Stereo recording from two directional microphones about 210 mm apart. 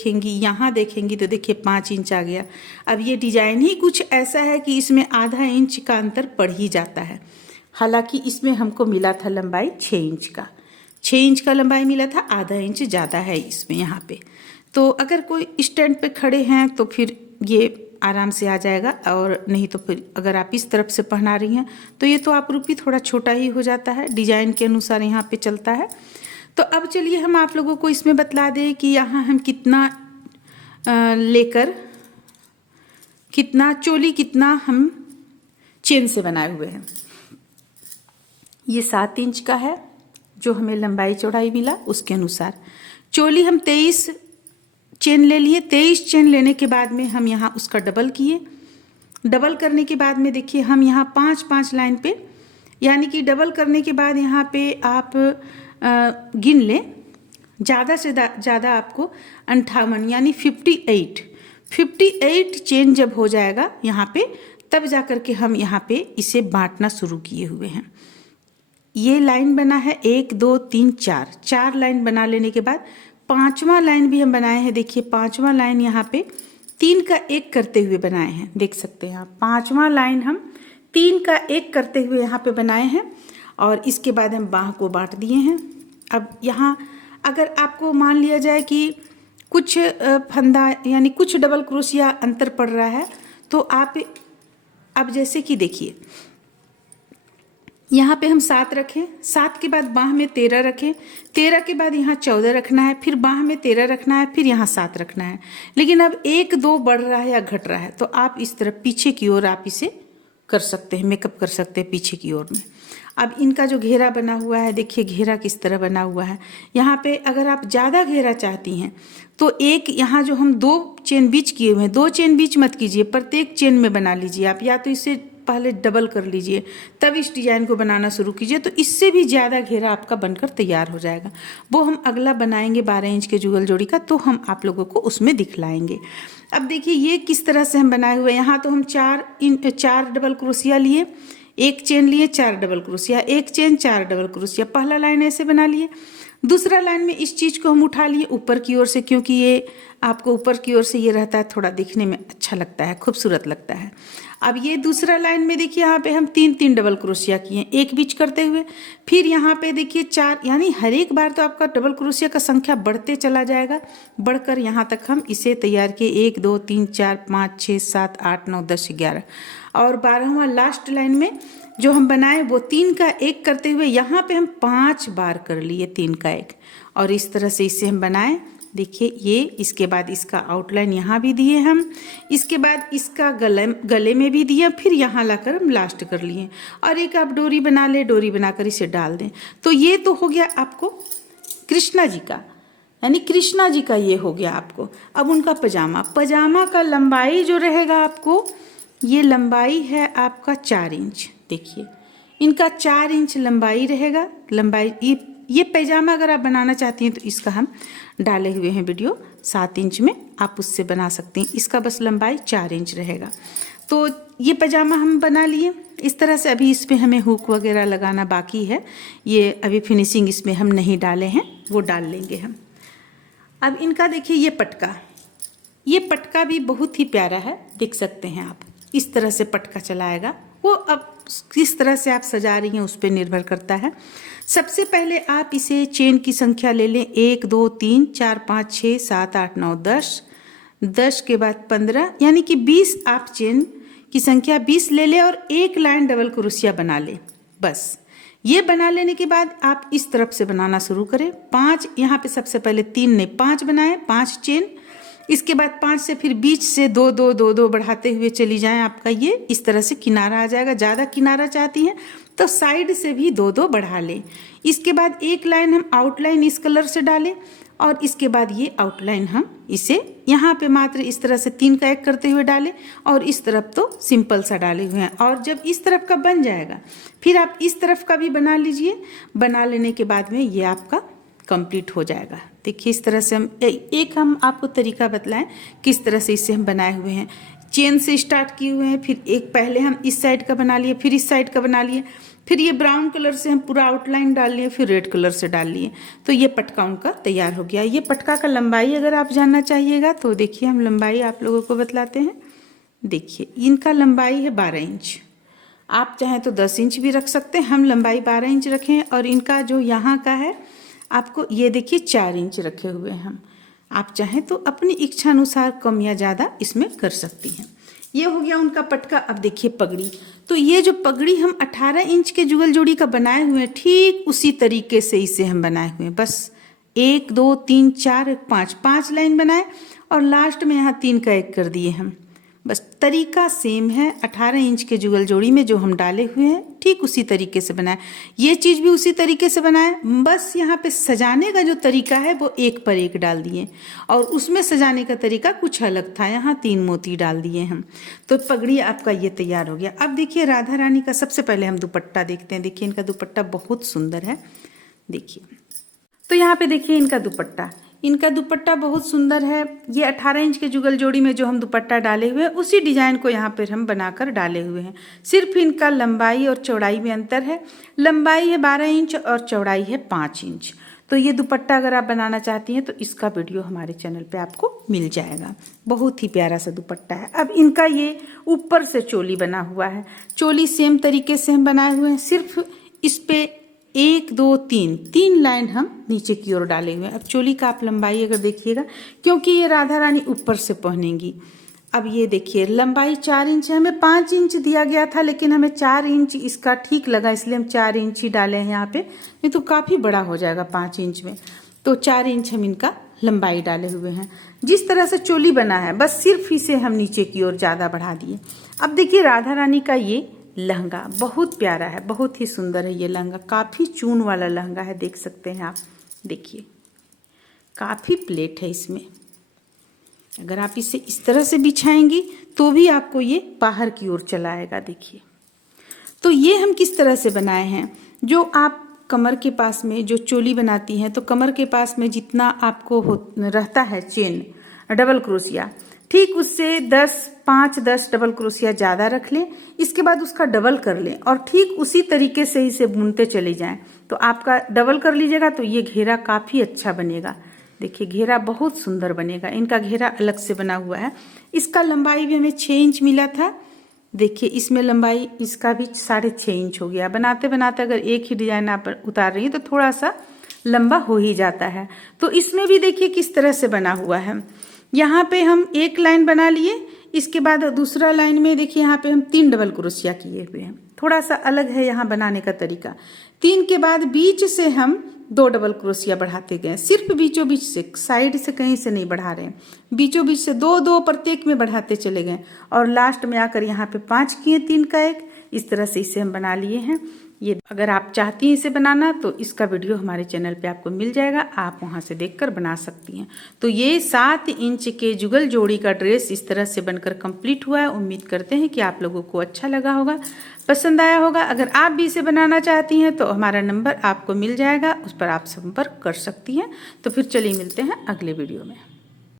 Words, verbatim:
देखेंगी, यहाँ देखेंगी तो देखिए पाँच इंच आ गया। अब ये डिजाइन ही कुछ ऐसा है कि इसमें आधा इंच का अंतर पड़ ही जाता है। हालांकि इसमें हमको मिला था लंबाई छः इंच का, छः इंच का लंबाई मिला था, आधा इंच ज़्यादा है इसमें यहाँ पे। तो अगर कोई स्टैंड पे खड़े हैं तो फिर ये आराम से आ जाएगा, और नहीं तो फिर अगर आप इस तरफ से पहना रही हैं तो ये तो आप रूपी थोड़ा छोटा ही हो जाता है, डिजाइन के अनुसार यहाँ पे चलता है। तो अब चलिए हम आप लोगों को इसमें बतला दें कि यहाँ हम कितना लेकर कितना चोली कितना हम चेन से बनाए हुए हैं। ये सात इंच का है जो हमें लंबाई चौड़ाई मिला, उसके अनुसार चोली हम तेईस चेन ले लिए। तेईस चेन लेने के बाद में हम यहाँ उसका डबल किए। डबल करने के बाद में देखिए हम यहाँ पाँच पाँच लाइन पे, यानी कि डबल करने के बाद यहाँ पे आप आ, गिन लें, ज़्यादा से ज़्यादा आपको अंठावन यानी fifty eight fifty eight chain जब हो जाएगा यहाँ पे, तब जा कर के हम यहाँ पे इसे बांटना शुरू किए हुए हैं। ये लाइन बना है एक दो तीन चार, चार लाइन बना लेने के बाद पांचवा लाइन भी हम बनाए हैं। देखिए पांचवा लाइन यहाँ पे तीन का एक करते हुए बनाए हैं, देख सकते हैं आप। पांचवा लाइन हम तीन का एक करते हुए यहाँ पे बनाए हैं, और इसके बाद हम बाह को बांट दिए हैं। अब यहाँ अगर आपको मान लिया जाए कि कुछ फंदा यानी कुछ डबल क्रोशिया अंतर पड़ रहा है, तो आप अब जैसे कि देखिए यहाँ पे हम सात रखें, सात के बाद बाह में तेरह रखें, तेरह के बाद यहाँ चौदह रखना है, फिर बाह में तेरह रखना है, फिर यहाँ सात रखना है। लेकिन अब एक दो बढ़ रहा है या घट रहा है, तो आप इस तरफ पीछे की ओर आप इसे कर सकते हैं, मेकअप कर सकते हैं पीछे की ओर में। अब इनका जो घेरा बना हुआ है, देखिए घेरा किस तरह बना हुआ है। यहाँ पे अगर आप ज़्यादा घेरा चाहती हैं तो एक यहाँ जो हम दो चेन बीच किए हुए हैं, दो चेन बीच मत कीजिए, प्रत्येक चेन में बना लीजिए आप, या तो इसे पहले डबल कर लीजिए तब इस डिजाइन को बनाना शुरू कीजिए, तो इससे भी ज़्यादा घेरा आपका बनकर तैयार हो जाएगा। वो हम अगला बनाएंगे बारह इंच के जुगल जोड़ी का, तो हम आप लोगों को उसमें दिखलाएंगे। अब देखिए ये किस तरह से हम बनाए हुए, यहाँ तो हम चार इन चार डबल क्रोशिया लिए, एक चेन लिए, चार डबल क्रोशिया, एक चेन, चार डबल क्रोशिया, पहला लाइन ऐसे बना लिए। दूसरा लाइन में इस चीज़ को हम उठा लिए ऊपर की ओर से, क्योंकि ये आपको ऊपर की ओर से ये रहता है, थोड़ा दिखने में अच्छा लगता है, खूबसूरत लगता है। अब ये दूसरा लाइन में देखिए यहाँ पे हम तीन तीन डबल क्रोशिया किए, एक बीच करते हुए, फिर यहाँ पे देखिए चार, यानी हर एक बार तो आपका डबल क्रोशिया का संख्या बढ़ते चला जाएगा, बढ़कर यहाँ तक हम इसे तैयार किए, एक दो तीन चार पाँच छः सात आठ नौ दस ग्यारह, और बारहवां लास्ट लाइन में जो हम बनाए वो तीन का एक करते हुए यहाँ पे हम पाँच बार कर लिए तीन का एक, और इस तरह से इसे हम बनाए। देखिए ये, इसके बाद इसका आउटलाइन यहाँ भी दिए हम, इसके बाद इसका गले गले में भी दिया, फिर यहाँ लाकर हम लास्ट कर लिए, और एक आप डोरी बना ले, डोरी बनाकर इसे डाल दें। तो ये तो हो गया आपको कृष्णा जी का, यानी कृष्णा जी का ये हो गया आपको। अब उनका पजामा, पजामा का लंबाई जो रहेगा आपको, ये लंबाई है आपका चार इंच। देखिए इनका चार इंच लंबाई रहेगा, लंबाई ये ये पैजामा अगर आप बनाना चाहती हैं तो इसका हम डाले हुए हैं वीडियो, सात इंच में आप उससे बना सकती हैं, इसका बस लंबाई चार इंच रहेगा। तो ये पैजामा हम बना लिए इस तरह से। अभी इस पर हमें हुक वगैरह लगाना बाकी है, ये अभी फिनिशिंग इसमें हम नहीं डाले हैं, वो डाल लेंगे हम। अब इनका देखिए ये पटका, ये पटका भी बहुत ही प्यारा है, देख सकते हैं आप, इस तरह से पटका चलाएगा। वो अब किस तरह से आप सजा रही हैं उस पर निर्भर करता है। सबसे पहले आप इसे चेन की संख्या ले लें, एक दो तीन चार पाँच छः सात आठ नौ दस, दस के बाद पंद्रह, यानी कि बीस आप चेन की संख्या बीस ले लें, और एक लाइन डबल क्रोशिया बना लें। बस ये बना लेने के बाद आप इस तरफ से बनाना शुरू करें। पाँच यहाँ पे सबसे पहले तीन नहीं पाँच बनाए, पाँच चेन, इसके बाद पाँच से फिर बीच से दो दो दो दो बढ़ाते हुए चली जाएं, आपका ये इस तरह से किनारा आ जाएगा। ज़्यादा किनारा चाहती हैं तो साइड से भी दो दो बढ़ा लें। इसके बाद एक लाइन हम आउटलाइन इस कलर से डालें और इसके बाद ये आउटलाइन हम इसे यहाँ पे मात्र इस तरह से तीन का एक करते हुए डालें और इस तरफ तो सिंपल सा डाले हुए हैं। और जब इस तरफ का बन जाएगा फिर आप इस तरफ का भी बना लीजिए। बना लेने के बाद में ये आपका कंप्लीट हो जाएगा। देखिए इस तरह से हम एक हम आपको तरीका बतलाएं किस तरह से इसे हम बनाए हुए हैं। चेन से स्टार्ट किए हुए हैं, फिर एक पहले हम इस साइड का बना लिए, फिर इस साइड का बना लिए, फिर ये ब्राउन कलर से हम पूरा आउटलाइन डाल लिए, फिर रेड कलर से डाल लिए, तो ये पटका उनका तैयार हो गया। ये पटका का लंबाई अगर आप जानना चाहिएगा तो देखिए हम लंबाई आप लोगों को बतलाते हैं। देखिए इनका लंबाई है बारह इंच, आप चाहें तो दस इंच भी रख सकते हैं, हम लंबाई बारह इंच रखें। और इनका जो यहाँ का है आपको ये देखिए चार इंच रखे हुए हैं हम, आप चाहें तो अपनी इच्छा अनुसार कम या ज़्यादा इसमें कर सकती हैं। ये हो गया उनका पटका। अब देखिए पगड़ी, तो ये जो पगड़ी हम अठारह इंच के जुगल जोड़ी का बनाए हुए हैं ठीक उसी तरीके से इसे हम बनाए हुए हैं। बस एक दो तीन चार पाँच पाँच लाइन बनाए और लास्ट में यहाँ तीन का एक कर दिए हम। बस तरीका सेम है, अठारह इंच के जुगल जोड़ी में जो हम डाले हुए हैं ठीक उसी तरीके से बनाए। ये चीज़ भी उसी तरीके से बनाए, बस यहाँ पे सजाने का जो तरीका है वो एक पर एक डाल दिए और उसमें सजाने का तरीका कुछ अलग था, यहाँ तीन मोती डाल दिए हम। तो पगड़ी आपका ये तैयार हो गया। अब देखिए राधा रानी का सबसे पहले हम दुपट्टा देखते हैं। देखिए इनका दुपट्टा बहुत सुंदर है। देखिए तो यहाँ पे देखिए इनका दुपट्टा इनका दुपट्टा बहुत सुंदर है। ये अठारह इंच के जुगल जोड़ी में जो हम दुपट्टा डाले हुए हैं उसी डिजाइन को यहाँ पर हम बनाकर डाले हुए हैं। सिर्फ इनका लंबाई और चौड़ाई में अंतर है, लंबाई है बारह इंच और चौड़ाई है पाँच इंच। तो ये दुपट्टा अगर आप बनाना चाहती हैं तो इसका वीडियो हमारे चैनल पे आपको मिल जाएगा। बहुत ही प्यारा सा दुपट्टा है। अब इनका ये ऊपर से चोली बना हुआ है, चोली सेम तरीके से हम बनाए हुए हैं, सिर्फ इस पे एक दो तीन तीन लाइन हम नीचे की ओर डाले हुए हैं। अब चोली का आप लंबाई अगर देखिएगा, क्योंकि ये राधा रानी ऊपर से पहनेंगी। अब ये देखिए लंबाई चार इंच है, हमें पाँच इंच दिया गया था लेकिन हमें चार इंच इसका ठीक लगा इसलिए हम चार इंच ही डाले हैं यहाँ पे, नहीं तो काफ़ी बड़ा हो जाएगा पाँच इंच में। तो चार इंच हम इनका लंबाई डाले हुए हैं। जिस तरह से चोली बना है बस सिर्फ इसे हम नीचे की ओर ज़्यादा बढ़ा दिए। अब देखिए राधा रानी का ये लहंगा बहुत प्यारा है, बहुत ही सुंदर है ये लहंगा, काफ़ी चून वाला लहंगा है, देख सकते हैं आप। देखिए काफ़ी प्लेट है इसमें, अगर आप इसे इस तरह से बिछाएंगी तो भी आपको ये बाहर की ओर चला आएगा। देखिए तो ये हम किस तरह से बनाए हैं, जो आप कमर के पास में जो चोली बनाती हैं तो कमर के पास में जितना आपको हो रहता है चेन डबल क्रोशिया, ठीक उससे दस पाँच दस डबल क्रोशिया ज़्यादा रख लें, इसके बाद उसका डबल कर लें और ठीक उसी तरीके से इसे बुनते चले जाएं। तो आपका डबल कर लीजिएगा तो ये घेरा काफ़ी अच्छा बनेगा। देखिए घेरा बहुत सुंदर बनेगा। इनका घेरा अलग से बना हुआ है। इसका लंबाई भी हमें छः इंच मिला था। देखिए इसमें लंबाई इसका भी साढ़े छः इंच हो गया। बनाते बनाते अगर एक ही डिजाइन आप उतार रही हैं तो थोड़ा सा लंबा हो ही जाता है। तो इसमें भी देखिए किस तरह से बना हुआ है। यहाँ पे हम एक लाइन बना लिए, इसके बाद दूसरा लाइन में देखिए यहाँ पे हम तीन डबल क्रोशिया किए हुए हैं। थोड़ा सा अलग है यहाँ बनाने का तरीका। तीन के बाद बीच से हम दो डबल क्रोशिया बढ़ाते गए, सिर्फ बीचों बीच से, साइड से कहीं से नहीं बढ़ा रहे हैं, बीचों बीच से दो दो प्रत्येक में बढ़ाते चले गए और लास्ट में आकर यहाँ पे पाँच किए, तीन का एक, इस तरह से इसे हम बना लिए हैं। ये अगर आप चाहती हैं इसे बनाना तो इसका वीडियो हमारे चैनल पे आपको मिल जाएगा, आप वहां से देखकर बना सकती हैं। तो ये सात इंच के जुगल जोड़ी का ड्रेस इस तरह से बनकर कंप्लीट हुआ है। उम्मीद करते हैं कि आप लोगों को अच्छा लगा होगा, पसंद आया होगा। अगर आप भी इसे बनाना चाहती हैं तो हमारा नंबर आपको मिल जाएगा, उस पर आप संपर्क कर सकती हैं। तो फिर चलिए मिलते हैं अगले वीडियो में।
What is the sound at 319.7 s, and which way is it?
A woman's voice, 30° left (ahead or behind).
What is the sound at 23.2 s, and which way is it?
Speech, 40° left (ahead or behind).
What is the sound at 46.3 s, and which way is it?
A woman's voice, 45° left (ahead or behind).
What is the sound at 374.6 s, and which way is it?
Speech, 30° left (ahead or behind).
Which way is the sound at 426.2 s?
25° left (ahead or behind).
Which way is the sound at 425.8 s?
10° left (ahead or behind).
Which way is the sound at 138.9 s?
40° left (ahead or behind).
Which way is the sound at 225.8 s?
30° left (ahead or behind).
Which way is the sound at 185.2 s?
40° left (ahead or behind).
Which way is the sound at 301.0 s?
40° left (ahead or behind).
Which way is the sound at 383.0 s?
35° left (ahead or behind).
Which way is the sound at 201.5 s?
25° left (ahead or behind).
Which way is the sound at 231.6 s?
45° left (ahead or behind).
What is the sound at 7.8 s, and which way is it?
A woman's voice, 20° left (ahead or behind).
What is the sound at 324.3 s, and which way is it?
A woman's voice, 40° left (ahead or behind).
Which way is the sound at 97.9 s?
40° left (ahead or behind).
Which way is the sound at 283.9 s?
20° left (ahead or behind).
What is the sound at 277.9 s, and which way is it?
A woman's voice, 40° left (ahead or behind).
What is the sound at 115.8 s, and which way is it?
A woman's voice, 40° left (ahead or behind).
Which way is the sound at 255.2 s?
40° left (ahead or behind).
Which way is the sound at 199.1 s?
40° left (ahead or behind).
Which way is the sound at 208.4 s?
40° left (ahead or behind).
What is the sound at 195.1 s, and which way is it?
A woman's voice, 35° left (ahead or behind).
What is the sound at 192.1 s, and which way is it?
A woman's voice, 25° left (ahead or behind).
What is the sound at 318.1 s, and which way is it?
A woman's voice, 55° left (ahead or behind).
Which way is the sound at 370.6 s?
10° left (ahead or behind).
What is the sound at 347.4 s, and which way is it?
A woman's voice, 40° left (ahead or behind).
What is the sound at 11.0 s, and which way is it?
A woman's voice, 35° left (ahead or behind).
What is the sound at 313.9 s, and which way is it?
A woman's voice, 35° left (ahead or behind).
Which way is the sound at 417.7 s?
10° left (ahead or behind).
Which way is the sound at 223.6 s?
55° left (ahead or behind).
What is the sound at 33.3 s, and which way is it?
A woman's voice, 40° left (ahead or behind).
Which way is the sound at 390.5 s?
30° left (ahead or behind).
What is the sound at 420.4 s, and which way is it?
A woman's voice, 25° left (ahead or behind).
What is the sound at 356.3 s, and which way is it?
A woman's voice, 10° left (ahead or behind).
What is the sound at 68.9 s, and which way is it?
A woman's voice, 40° left (ahead or behind).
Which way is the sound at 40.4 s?
15° left (ahead or behind).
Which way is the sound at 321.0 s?
50° left (ahead or behind).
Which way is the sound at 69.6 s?
40° left (ahead or behind).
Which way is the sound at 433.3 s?
15° left (ahead or behind).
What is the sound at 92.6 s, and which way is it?
A woman's voice, 35° left (ahead or behind).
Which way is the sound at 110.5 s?
20° left (ahead or behind).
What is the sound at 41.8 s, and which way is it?
Speech, 40° left (ahead or behind).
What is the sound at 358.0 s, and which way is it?
Speech, 25° left (ahead or behind).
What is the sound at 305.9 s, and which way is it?
A woman's voice, 25° left (ahead or behind).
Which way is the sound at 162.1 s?
45° left (ahead or behind).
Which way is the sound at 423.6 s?
15° left (ahead or behind).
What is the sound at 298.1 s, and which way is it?
A woman's voice, 10° left (ahead or behind).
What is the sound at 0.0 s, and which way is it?
A woman's voice, 35° left (ahead or behind).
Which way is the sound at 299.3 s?
40° left (ahead or behind).